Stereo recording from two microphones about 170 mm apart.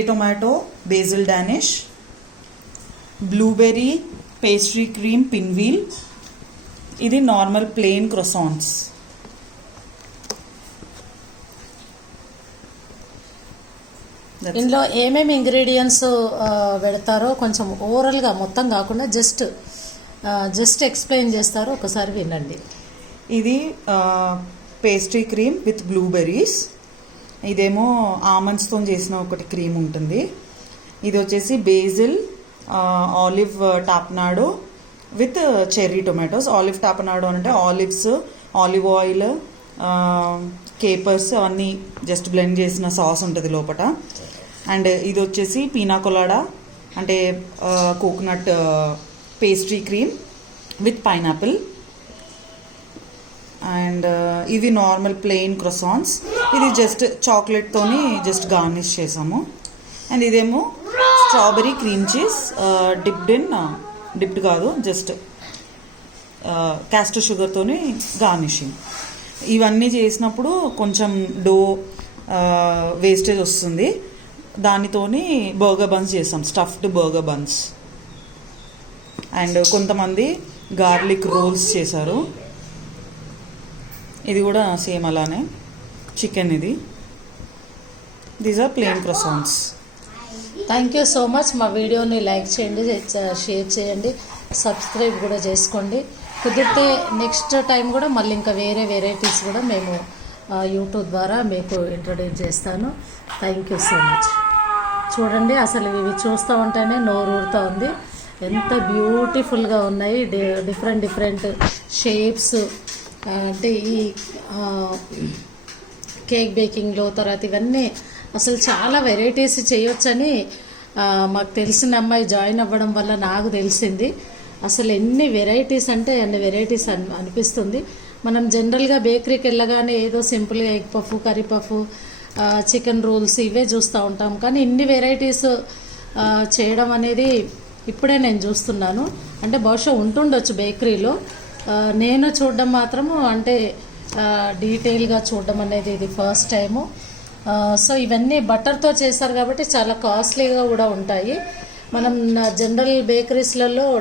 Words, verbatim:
Tomato BECIL Danish, blueberry pastry cream pinwheel, ఇది normal plain క్రోసాన్స్. ఇందులో ఏమేమి ఇంగ్రీడియంట్స్ పెడతారో కొంచెం ఓవరాల్గా మొత్తం కాకుండా జస్ట్ జస్ట్ ఎక్స్ప్లెయిన్ చేస్తారో ఒకసారి వినండి. ఇది పేస్ట్రీ క్రీమ్ విత్ బ్లూబెర్రీస్, ఇదేమో ఆమండ్స్తో చేసిన ఒకటి క్రీమ్ ఉంటుంది. ఇది వచ్చేసి basil olive టాప్నాడో with cherry tomatoes. Olive టాప్నాడో అంటే ఆలివ్స్, ఆలివ్ ఆయిల్, కేపర్స్ అవన్నీ జస్ట్ బ్లెండ్ చేసిన సాస్ ఉంటుంది లోపల. అండ్ ఇది వచ్చేసి పీనా కొలాడా అంటే coconut pastry cream with pineapple. And ఇవి నార్మల్ ప్లెయిన్ క్రోసాన్స్, ఇది జస్ట్ చాక్లెట్తోని జస్ట్ గార్నిష్ చేసాము. అండ్ ఇదేమో strawberry cream cheese dipped in dipped కాదు జస్ట్ క్యాస్టర్ షుగర్తోని గార్నిషింగ్. ఇవన్నీ చేసినప్పుడు కొంచెం డో వేస్టేజ్ వస్తుంది, దానితోని బర్గర్ బన్స్ చేసాం, స్టఫ్డ్ బర్గర్ బన్స్. అండ్ కొంతమంది గార్లిక్ రోల్స్ చేశారు, ఇది కూడా సేమ్ అలానే చికెన్. ఇది these are plain క్రోసాన్స్. Thank you so much. మా వీడియోని లైక్ చేయండి, షేర్ చేయండి, సబ్స్క్రైబ్ కూడా చేసుకోండి. కుదిరితే నెక్స్ట్ టైం కూడా మళ్ళీ ఇంకా వేరే వెరైటీస్ కూడా మేము యూట్యూబ్ ద్వారా మీకు ఇంట్రొడ్యూస్ చేస్తాను. Thank you so much. చూడండి, అసలు ఇవి చూస్తూ ఉంటేనే నోరు ఊరుతూ ఉంది. ఎంత బ్యూటిఫుల్గా ఉన్నాయి, డిఫరెంట్ డిఫరెంట్ షేప్స్. అంటే ఈ కేక్ బేకింగ్లో తర్వాత ఇవన్నీ అసలు చాలా వెరైటీస్ చేయొచ్చని మాకు తెలిసిన అమ్మాయి జాయిన్ అవ్వడం వల్ల నాకు తెలిసింది. అసలు ఎన్ని వెరైటీస్ అంటే అన్ని వెరైటీస్ అని అనిపిస్తుంది. మనం జనరల్గా బేకరీకి వెళ్ళగానే ఏదో సింపుల్గా egg puff, curry puff, chicken roles ఇవే చూస్తూ ఉంటాం. కానీ ఇన్ని వెరైటీస్ చేయడం అనేది ఇప్పుడే నేను చూస్తున్నాను. అంటే బహుశా ఉంటుండొచ్చు బేకరీలో, నేను చూడడం మాత్రము అంటే డీటెయిల్గా చూడడం అనేది ఇది ఫస్ట్ టైము. సో ఇవన్నీ బటర్తో చేస్తారు కాబట్టి చాలా కాస్ట్లీగా కూడా ఉంటాయి. మనం జనరల్ బేకరీస్లలో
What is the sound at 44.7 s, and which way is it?
A woman's voice, 55° right (ahead or behind).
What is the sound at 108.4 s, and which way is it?
Speech, 25° left (ahead or behind).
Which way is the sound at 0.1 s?
50° right (ahead or behind).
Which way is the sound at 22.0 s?
25° left (ahead or behind).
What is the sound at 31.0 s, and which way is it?
A woman's voice, 60° right (ahead or behind).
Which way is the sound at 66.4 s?
45° right (ahead or behind).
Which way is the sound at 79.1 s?
55° right (ahead or behind).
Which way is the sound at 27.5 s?
60° right (ahead or behind).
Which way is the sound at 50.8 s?
50° right (ahead or behind).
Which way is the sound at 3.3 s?
50° right (ahead or behind).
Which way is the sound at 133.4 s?
35° left (ahead or behind).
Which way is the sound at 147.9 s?
35° left (ahead or behind).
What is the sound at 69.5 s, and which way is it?
Speech, 60° right (ahead or behind).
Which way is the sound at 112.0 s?
35° left (ahead or behind).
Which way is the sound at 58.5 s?
55° right (ahead or behind).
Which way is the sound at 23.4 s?
55° right (ahead or behind).